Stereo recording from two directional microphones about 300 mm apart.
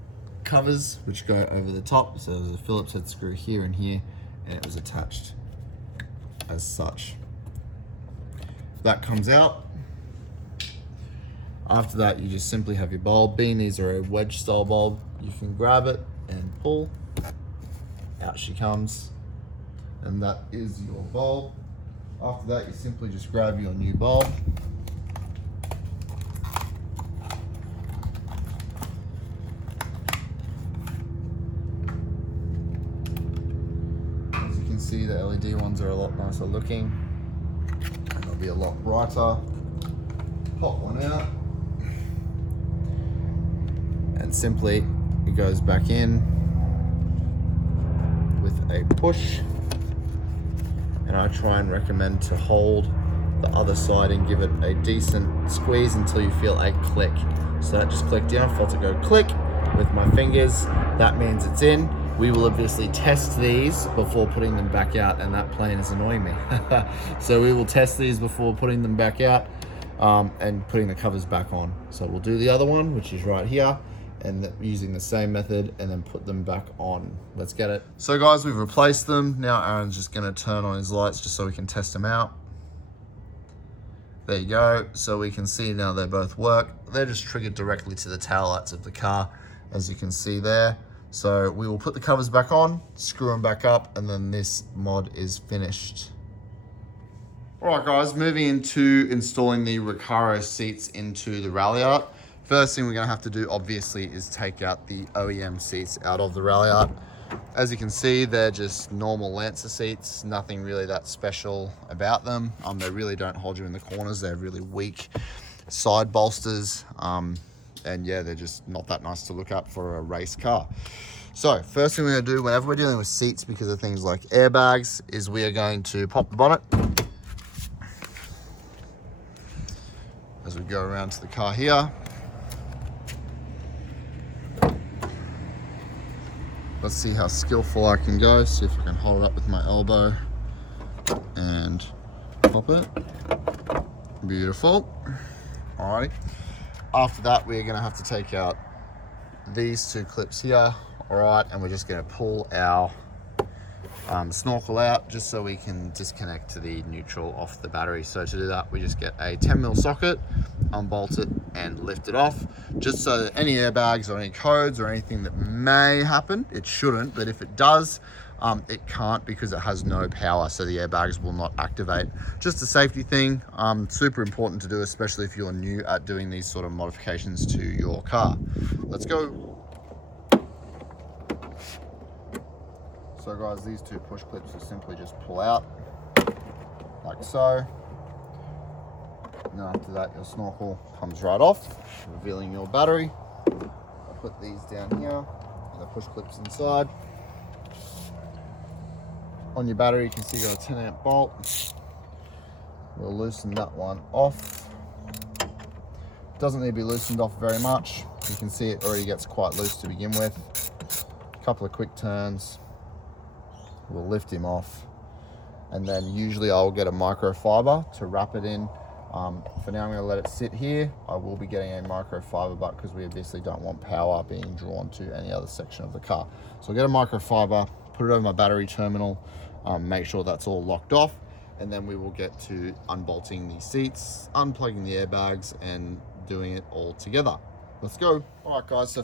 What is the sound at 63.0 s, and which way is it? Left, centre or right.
Speech, right.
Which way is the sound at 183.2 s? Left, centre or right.
Centre.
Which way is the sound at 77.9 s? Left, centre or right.
Centre.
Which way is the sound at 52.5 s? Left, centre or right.
Right.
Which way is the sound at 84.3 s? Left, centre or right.
Centre.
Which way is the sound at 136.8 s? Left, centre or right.
Centre.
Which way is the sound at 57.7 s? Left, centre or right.
Centre.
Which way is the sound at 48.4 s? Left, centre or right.
Right.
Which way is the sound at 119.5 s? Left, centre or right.
Centre.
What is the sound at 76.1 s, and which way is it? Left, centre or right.
Speech, right.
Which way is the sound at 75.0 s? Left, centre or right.
Centre.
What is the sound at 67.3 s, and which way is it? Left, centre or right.
Speech, right.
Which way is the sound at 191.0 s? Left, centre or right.
Centre.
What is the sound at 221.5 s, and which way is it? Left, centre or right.
Speech, centre.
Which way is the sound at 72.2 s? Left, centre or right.
Right.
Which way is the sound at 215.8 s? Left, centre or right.
Centre.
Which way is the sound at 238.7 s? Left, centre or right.
Centre.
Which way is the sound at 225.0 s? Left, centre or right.
Centre.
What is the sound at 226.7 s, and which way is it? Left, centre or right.
Speech, centre.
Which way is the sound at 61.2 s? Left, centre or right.
Right.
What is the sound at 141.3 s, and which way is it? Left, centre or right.
Speech, centre.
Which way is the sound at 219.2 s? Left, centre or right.
Centre.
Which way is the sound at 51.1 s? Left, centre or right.
Right.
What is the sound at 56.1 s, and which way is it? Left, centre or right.
Speech, centre.